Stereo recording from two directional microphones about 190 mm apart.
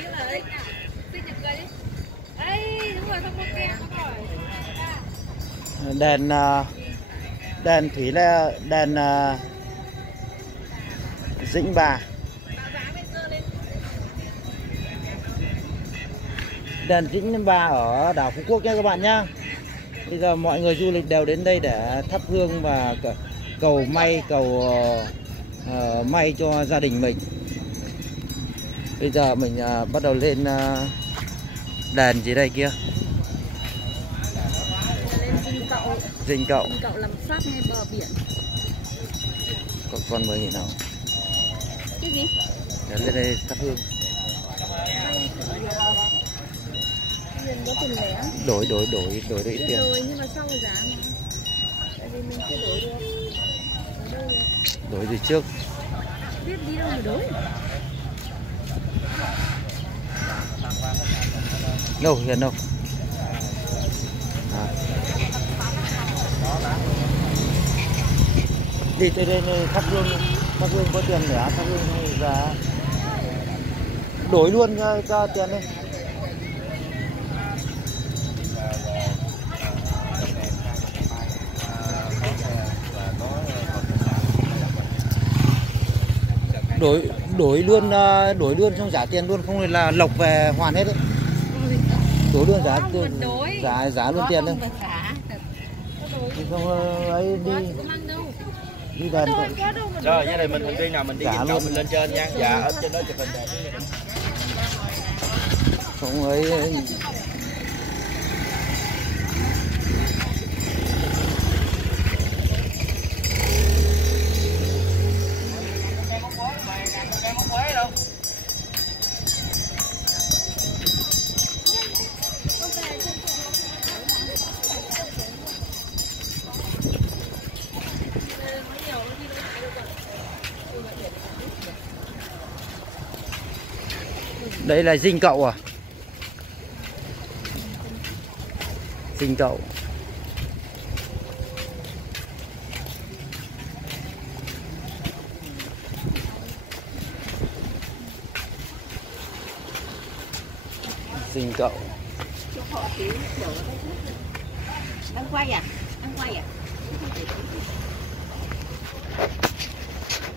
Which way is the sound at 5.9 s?
30° left (ahead or behind).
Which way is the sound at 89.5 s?
5° right (ahead or behind).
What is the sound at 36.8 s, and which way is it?
Speech, 55° left (ahead or behind).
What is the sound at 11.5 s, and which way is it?
Speech, 20° left (ahead or behind).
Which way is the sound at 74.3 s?
25° right (ahead or behind).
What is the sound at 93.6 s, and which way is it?
Speech, 25° right (ahead or behind).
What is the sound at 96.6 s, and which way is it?
Speech, 25° right (ahead or behind).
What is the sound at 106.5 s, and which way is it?
Speech, 25° right (ahead or behind).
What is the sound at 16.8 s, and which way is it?
Speech, 35° left (ahead or behind).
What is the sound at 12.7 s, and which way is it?
Vehicle, 60° right (ahead or behind).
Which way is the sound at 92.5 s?
25° right (ahead or behind).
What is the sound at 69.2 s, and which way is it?
Speech, 30° right (ahead or behind).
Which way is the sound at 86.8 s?
25° right (ahead or behind).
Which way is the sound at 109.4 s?
60° left (ahead or behind).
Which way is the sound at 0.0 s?
50° right (ahead or behind).